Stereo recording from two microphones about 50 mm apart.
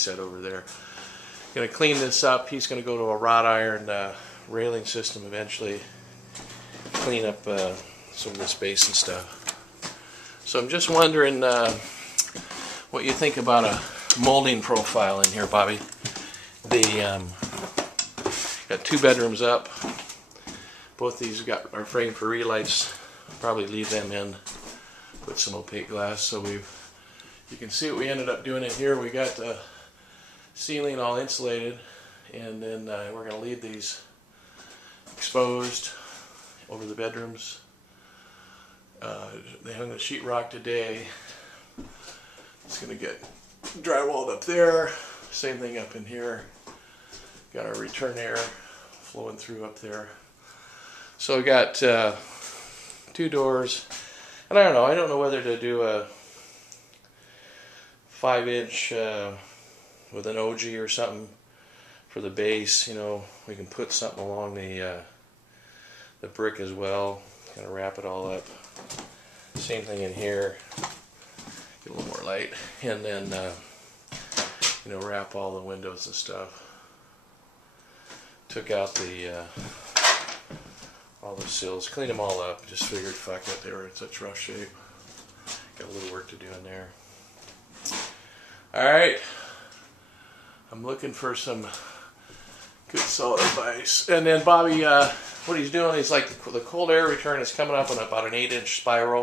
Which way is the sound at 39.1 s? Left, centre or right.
Centre.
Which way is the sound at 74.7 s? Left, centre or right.
Left.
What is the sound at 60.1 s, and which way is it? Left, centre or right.
Speech, left.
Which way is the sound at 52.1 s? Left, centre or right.
Centre.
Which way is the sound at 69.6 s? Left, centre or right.
Centre.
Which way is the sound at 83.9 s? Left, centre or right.
Left.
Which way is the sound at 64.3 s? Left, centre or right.
Left.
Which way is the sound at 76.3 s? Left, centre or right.
Left.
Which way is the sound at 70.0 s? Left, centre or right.
Centre.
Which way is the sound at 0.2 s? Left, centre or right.
Left.